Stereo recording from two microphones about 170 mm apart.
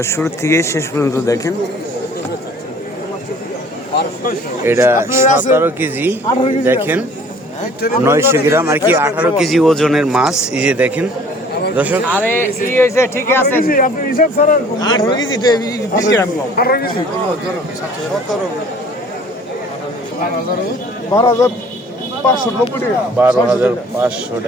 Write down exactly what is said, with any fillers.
শুরু থেকে শেষ পর্যন্ত দেখেন। এটা সতেরো কেজি দেখেন, নয়শো গ্রাম আর কি আঠারো কেজি ওজনের মাছ। এই যে দেখেন দর্শক, আরে এই হইছে ঠিক আছে আপনি হিসাব করেন আঠারো কেজি তো বিশ গ্রাম কম আঠারো কেজি সতেরো বারো হাজার পাঁচশো নব্বই টাকা বারো হাজার পাঁচশো টাকা।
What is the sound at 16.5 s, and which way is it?
A man's voice, 65° left (ahead or behind).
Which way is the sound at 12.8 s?
15° left (ahead or behind).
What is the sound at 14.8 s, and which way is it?
A man's voice, 25° left (ahead or behind).